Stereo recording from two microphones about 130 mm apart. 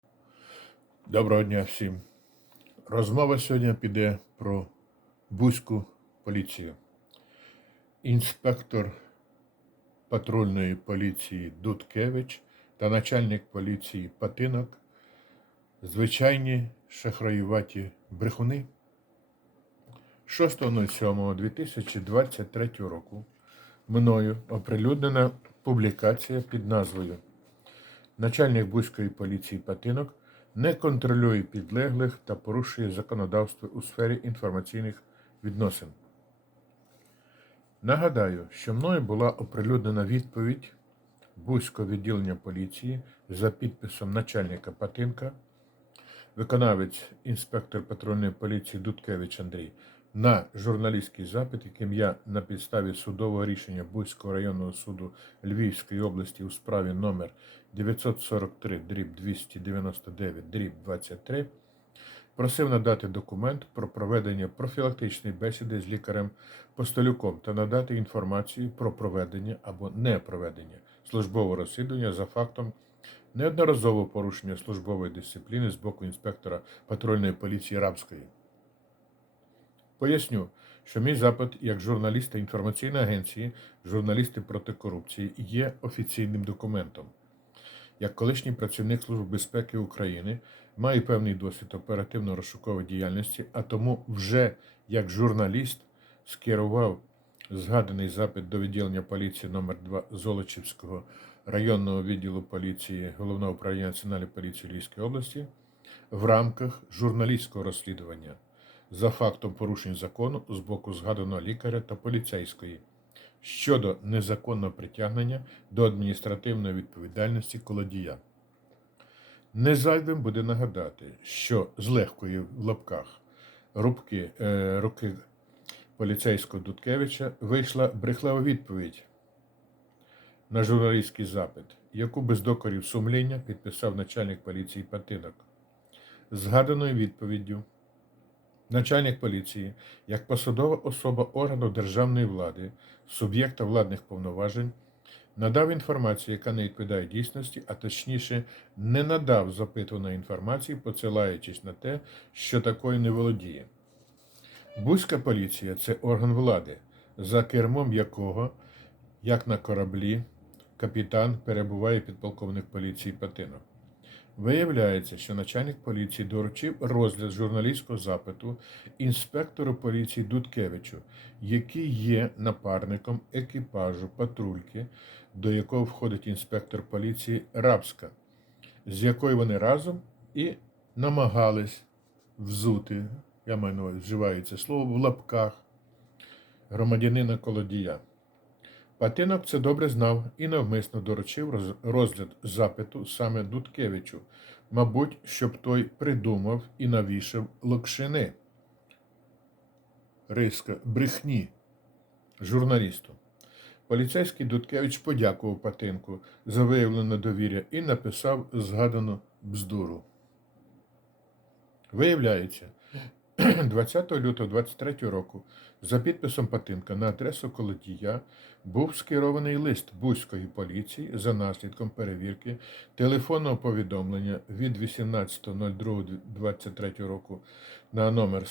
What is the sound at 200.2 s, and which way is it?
Speech, 50° right (ahead or behind).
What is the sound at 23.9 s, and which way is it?
Speech, 20° right (ahead or behind).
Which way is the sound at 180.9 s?
40° right (ahead or behind).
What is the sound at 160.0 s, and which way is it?
Speech, 45° right (ahead or behind).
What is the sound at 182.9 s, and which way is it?
A man's voice, 55° right (ahead or behind).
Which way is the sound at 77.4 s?
40° right (ahead or behind).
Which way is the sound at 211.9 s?
40° right (ahead or behind).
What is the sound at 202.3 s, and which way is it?
Speech, 35° right (ahead or behind).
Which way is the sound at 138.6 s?
35° right (ahead or behind).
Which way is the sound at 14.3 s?
55° right (ahead or behind).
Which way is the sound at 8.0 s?
40° right (ahead or behind).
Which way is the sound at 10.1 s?
40° right (ahead or behind).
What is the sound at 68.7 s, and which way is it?
Speech, 35° right (ahead or behind).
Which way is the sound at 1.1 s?
50° right (ahead or behind).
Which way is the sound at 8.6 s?
70° right (ahead or behind).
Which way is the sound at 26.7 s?
25° right (ahead or behind).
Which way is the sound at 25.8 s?
35° right (ahead or behind).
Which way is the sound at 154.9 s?
30° right (ahead or behind).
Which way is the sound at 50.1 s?
40° right (ahead or behind).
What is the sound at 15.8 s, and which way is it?
Speech, 40° right (ahead or behind).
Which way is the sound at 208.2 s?
45° right (ahead or behind).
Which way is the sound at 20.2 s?
50° right (ahead or behind).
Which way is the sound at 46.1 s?
35° right (ahead or behind).